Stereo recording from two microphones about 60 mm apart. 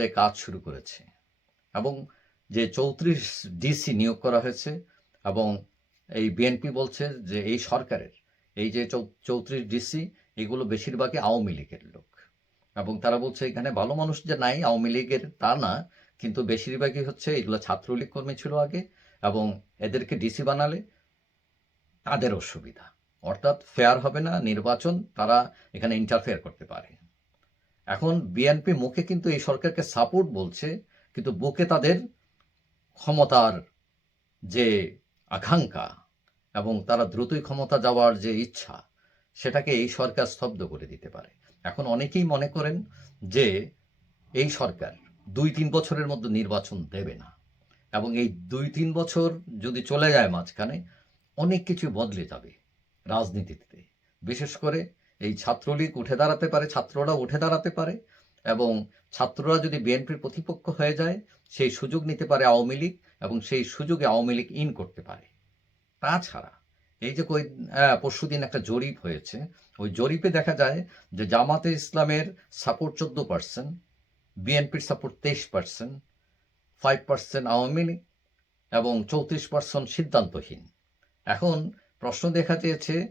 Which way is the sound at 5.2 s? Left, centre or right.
Left.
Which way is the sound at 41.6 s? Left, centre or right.
Left.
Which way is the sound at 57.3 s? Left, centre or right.
Left.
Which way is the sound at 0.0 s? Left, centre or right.
Left.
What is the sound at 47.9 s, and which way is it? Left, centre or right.
Speech, left.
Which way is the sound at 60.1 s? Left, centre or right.
Left.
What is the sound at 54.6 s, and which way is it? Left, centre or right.
Speech, left.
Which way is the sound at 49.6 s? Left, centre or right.
Left.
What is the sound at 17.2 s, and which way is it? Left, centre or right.
Speech, left.